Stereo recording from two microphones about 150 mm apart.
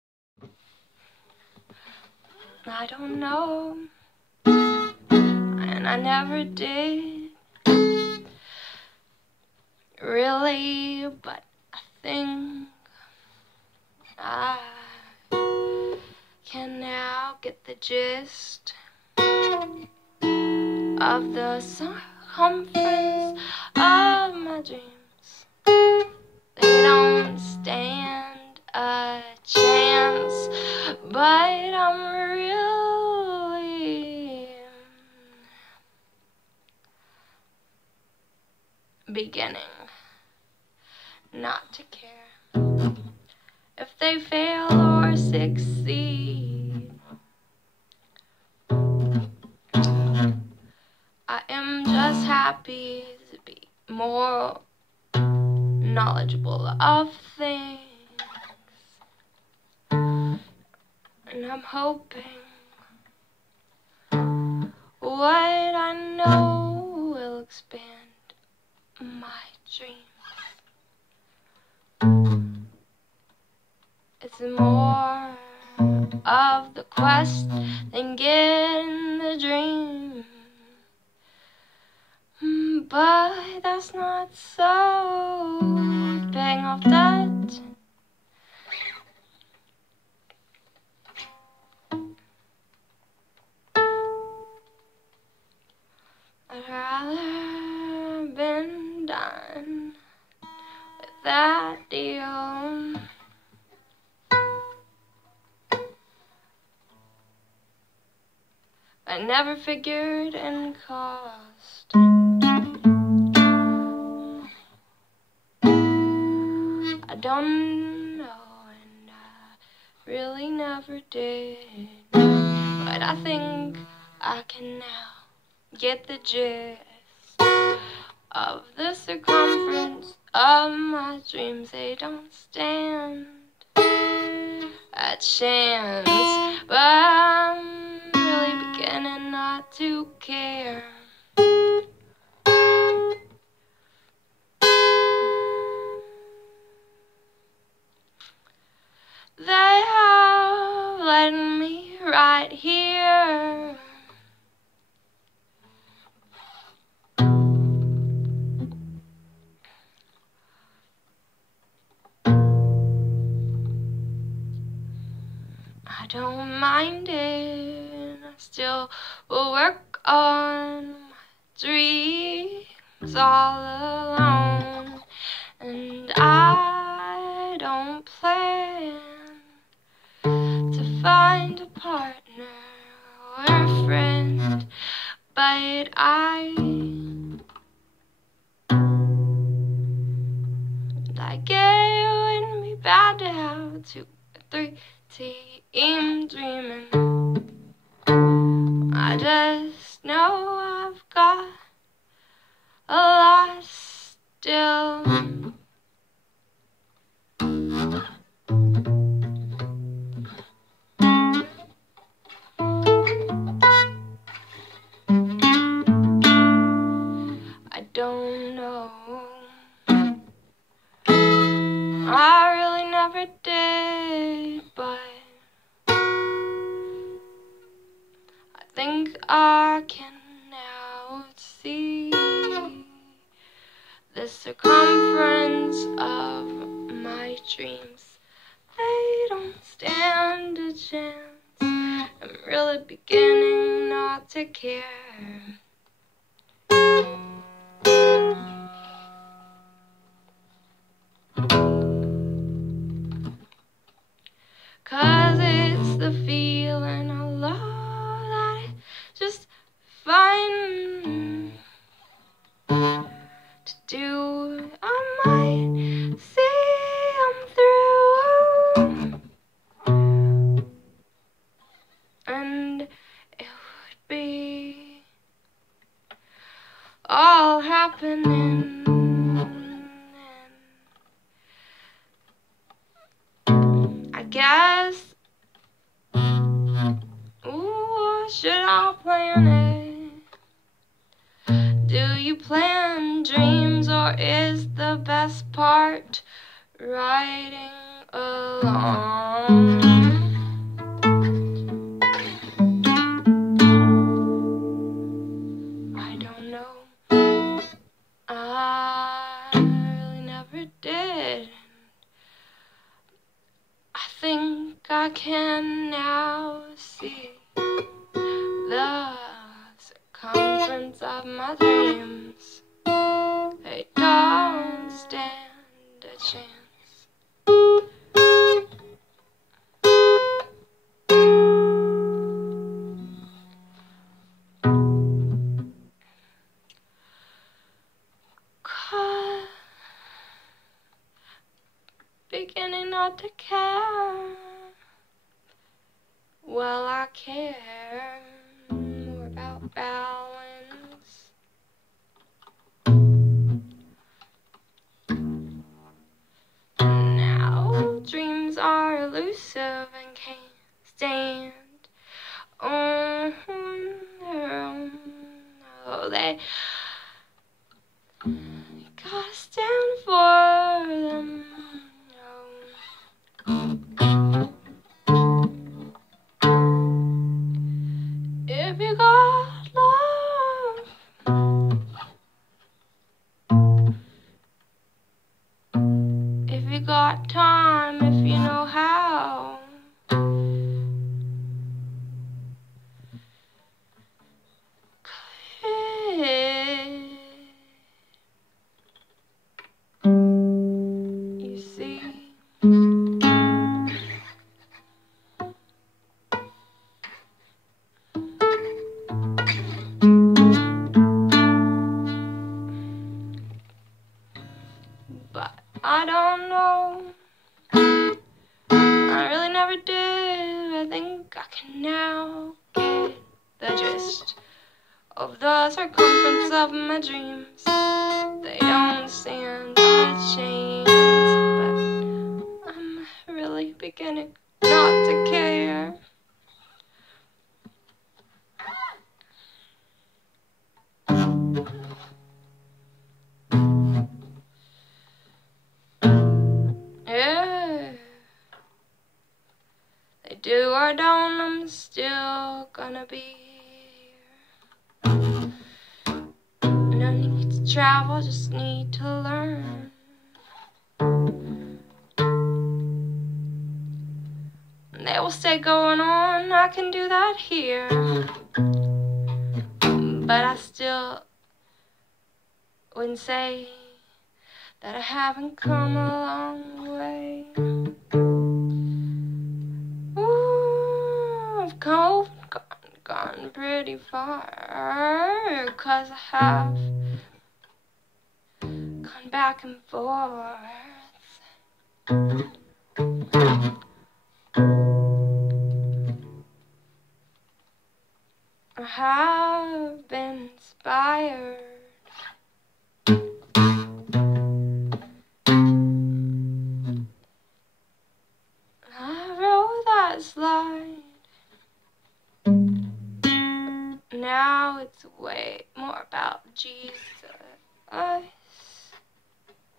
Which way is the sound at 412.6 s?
10° left (ahead or behind).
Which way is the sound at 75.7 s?
25° left (ahead or behind).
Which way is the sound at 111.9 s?
20° left (ahead or behind).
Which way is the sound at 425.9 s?
20° left (ahead or behind).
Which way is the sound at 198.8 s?
5° left (ahead or behind).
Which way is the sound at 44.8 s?
10° left (ahead or behind).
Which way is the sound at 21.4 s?
10° right (ahead or behind).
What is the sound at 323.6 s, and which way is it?
Music, 10° left (ahead or behind).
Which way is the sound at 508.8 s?
Centre (ahead or behind).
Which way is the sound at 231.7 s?
5° left (ahead or behind).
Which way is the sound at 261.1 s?
5° left (ahead or behind).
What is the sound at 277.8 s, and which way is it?
Music, centre (ahead or behind).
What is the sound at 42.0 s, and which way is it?
Music, 5° left (ahead or behind).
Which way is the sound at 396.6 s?
10° left (ahead or behind).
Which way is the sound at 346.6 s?
10° left (ahead or behind).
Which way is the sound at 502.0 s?
25° left (ahead or behind).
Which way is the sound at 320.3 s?
20° left (ahead or behind).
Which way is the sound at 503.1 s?
20° left (ahead or behind).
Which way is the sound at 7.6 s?
25° left (ahead or behind).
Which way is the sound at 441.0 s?
20° left (ahead or behind).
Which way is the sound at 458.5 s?
Centre (ahead or behind).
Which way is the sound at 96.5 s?
Centre (ahead or behind).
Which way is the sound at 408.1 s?
25° left (ahead or behind).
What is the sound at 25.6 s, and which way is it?
Music, 25° left (ahead or behind).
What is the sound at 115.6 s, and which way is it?
Music, 25° left (ahead or behind).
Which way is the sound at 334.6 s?
30° left (ahead or behind).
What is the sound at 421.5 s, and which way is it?
Female singing, 5° left (ahead or behind).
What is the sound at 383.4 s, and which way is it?
Music, 25° left (ahead or behind).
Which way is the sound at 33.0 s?
Centre (ahead or behind).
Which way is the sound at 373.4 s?
25° left (ahead or behind).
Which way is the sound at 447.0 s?
Centre (ahead or behind).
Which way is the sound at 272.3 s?
Centre (ahead or behind).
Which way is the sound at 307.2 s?
20° left (ahead or behind).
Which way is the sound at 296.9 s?
10° right (ahead or behind).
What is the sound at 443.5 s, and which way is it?
Music, 20° left (ahead or behind).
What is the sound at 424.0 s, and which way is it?
Music, 45° left (ahead or behind).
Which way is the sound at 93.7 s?
20° left (ahead or behind).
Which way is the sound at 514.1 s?
5° left (ahead or behind).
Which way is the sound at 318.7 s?
10° left (ahead or behind).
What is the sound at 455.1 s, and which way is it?
Double bass, 30° left (ahead or behind).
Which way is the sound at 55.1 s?
25° left (ahead or behind).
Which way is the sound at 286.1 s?
30° left (ahead or behind).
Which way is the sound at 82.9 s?
5° right (ahead or behind).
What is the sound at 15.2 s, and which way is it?
Music, 25° left (ahead or behind).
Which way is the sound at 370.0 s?
5° left (ahead or behind).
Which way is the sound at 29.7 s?
5° left (ahead or behind).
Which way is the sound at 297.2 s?
5° left (ahead or behind).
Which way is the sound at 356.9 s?
10° left (ahead or behind).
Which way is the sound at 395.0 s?
10° left (ahead or behind).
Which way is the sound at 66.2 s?
25° left (ahead or behind).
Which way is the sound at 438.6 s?
25° left (ahead or behind).